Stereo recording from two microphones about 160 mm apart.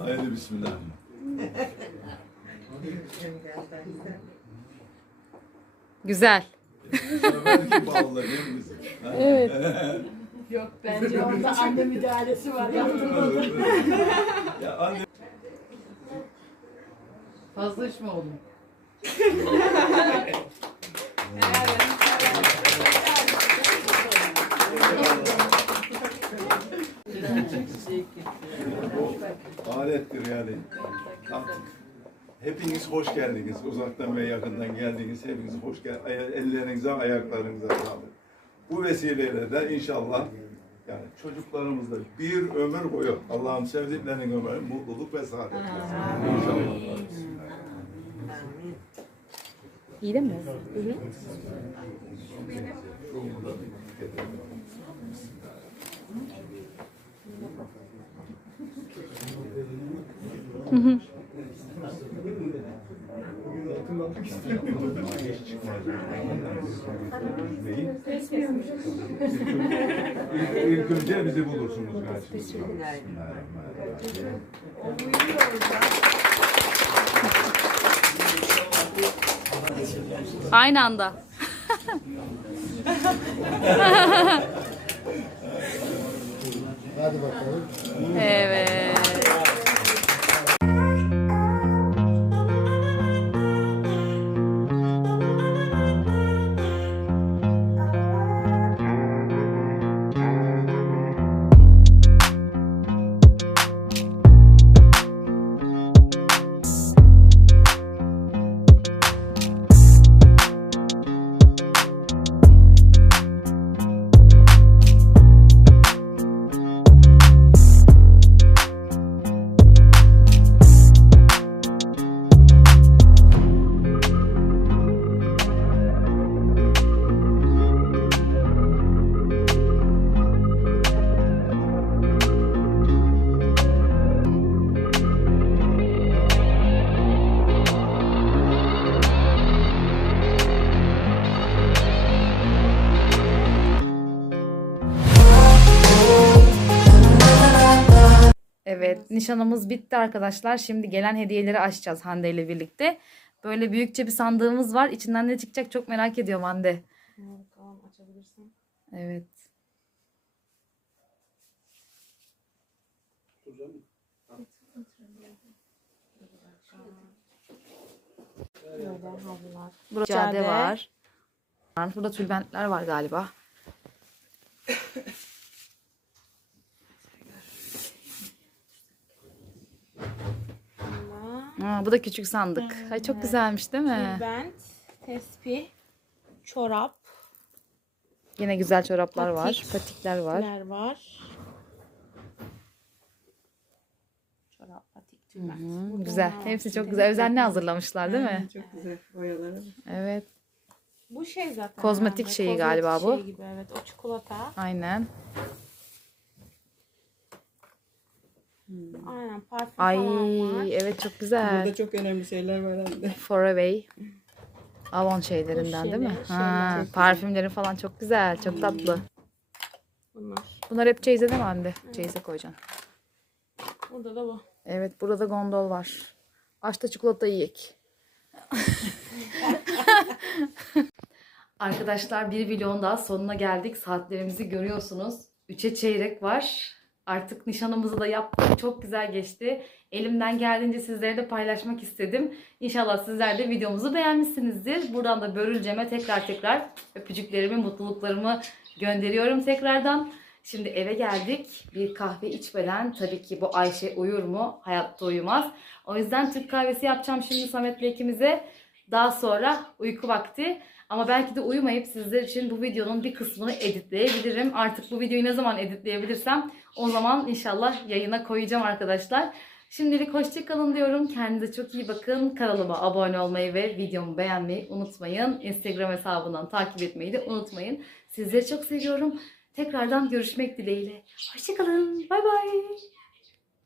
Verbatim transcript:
Haydi bismillah. Güzel. Evet. Yok bence onda anne müdahalesi var. Ya anne. Fazla içme oğlum. Adettir yani. Hepiniz hoş geldiniz. Uzaktan ve yakından geldiniz. Hepiniz hoş geldiniz. Ellerinize, ayaklarınıza sağlık. Bu vesileyle de inşallah yani çocuklarımızla bir ömür boyu Allah'ım sevdiklerinin ömrü mutluluk ve saadet. İnşallah. İyi değil mi? Hı hı. Hı hı. İlk önce bizi bulursunuz karşınızda. Aynı anda. Hadi bakalım. Evet. Evet, nişanımız bitti arkadaşlar. Şimdi gelen hediyeleri açacağız Hande ile birlikte. Böyle büyükçe bir sandığımız var. İçinden ne çıkacak çok merak ediyorum Hande. Bakalım açabilirsin. Evet. Burada cade var. Burada tülbentler var galiba. Aa, bu da küçük sandık. Evet. Ay çok güzelmiş değil mi? Tülbent, tespih, çorap. Yine güzel çoraplar patik, var. Patikler var. var. Çorap, patik, tülbent. Güzel. Hepsi çok güzel. Özenli hazırlamışlar değil mi? Çok güzel. Boyaları. Evet. Bu şey zaten. Kozmetik yani. şeyi Kozmetik galiba şey bu. Gibi, evet. O çikolata. Aynen. Hmm. Aynen parfüm Ay, falan var. Evet çok güzel. Burada çok önemli şeyler var herhalde. Forever. Avon şeylerinden şeyler, değil mi? Ha, parfümleri falan çok güzel. Çok hmm. tatlı. Bunlar. Bunlar hep çeyize değil mi Hande? Evet. Çeyize koyacaksın. Burada da bu. Evet burada gondol var. Aç da çikolata yiyek. Arkadaşlar bir vlogun daha sonuna geldik. Saatlerimizi görüyorsunuz. Üçe çeyrek var. Artık nişanımızı da yaptık. Çok güzel geçti. Elimden geldiğince sizlere de paylaşmak istedim. İnşallah sizler de videomuzu beğenmişsinizdir. Buradan da Börülcem'e tekrar tekrar öpücüklerimi, mutluluklarımı gönderiyorum tekrardan. Şimdi eve geldik. Bir kahve içmeden tabii ki bu Ayşe uyur mu? Hayatta uyumaz. O yüzden Türk kahvesi yapacağım şimdi Samet'le ikimize. Daha sonra uyku vakti. Ama belki de uyumayıp sizler için bu videonun bir kısmını editleyebilirim. Artık bu videoyu ne zaman editleyebilirsem o zaman inşallah yayına koyacağım arkadaşlar. Şimdilik hoşça kalın diyorum. Kendinize çok iyi bakın. Kanalıma abone olmayı ve videomu beğenmeyi unutmayın. Instagram hesabından takip etmeyi de unutmayın. Sizleri çok seviyorum. Tekrardan görüşmek dileğiyle. Hoşça kalın. Bay bay.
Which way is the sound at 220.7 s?
Centre (ahead or behind).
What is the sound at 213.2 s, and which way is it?
Speech, centre (ahead or behind).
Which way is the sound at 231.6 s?
Centre (ahead or behind).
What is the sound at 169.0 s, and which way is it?
Speech, 25° right (ahead or behind).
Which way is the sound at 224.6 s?
15° left (ahead or behind).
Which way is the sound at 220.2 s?
20° left (ahead or behind).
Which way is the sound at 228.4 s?
5° left (ahead or behind).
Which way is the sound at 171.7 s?
5° right (ahead or behind).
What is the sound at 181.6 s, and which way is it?
Speech, 5° left (ahead or behind).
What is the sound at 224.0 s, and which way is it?
Speech, 40° left (ahead or behind).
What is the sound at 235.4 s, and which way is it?
A woman's voice, 10° left (ahead or behind).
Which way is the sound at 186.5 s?
45° left (ahead or behind).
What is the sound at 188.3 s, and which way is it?
Speech, 5° right (ahead or behind).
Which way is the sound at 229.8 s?
Centre (ahead or behind).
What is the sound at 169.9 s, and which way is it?
Speech, 5° right (ahead or behind).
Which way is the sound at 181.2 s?
20° left (ahead or behind).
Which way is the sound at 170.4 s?
15° left (ahead or behind).